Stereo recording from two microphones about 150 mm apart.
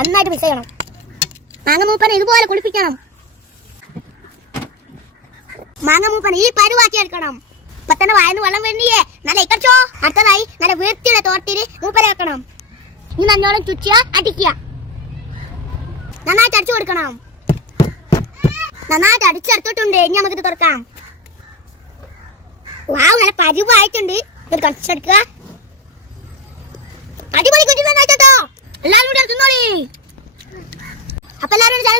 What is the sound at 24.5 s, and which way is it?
A child's voice, 15° right (ahead or behind).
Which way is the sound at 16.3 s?
15° right (ahead or behind).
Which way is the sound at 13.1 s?
30° right (ahead or behind).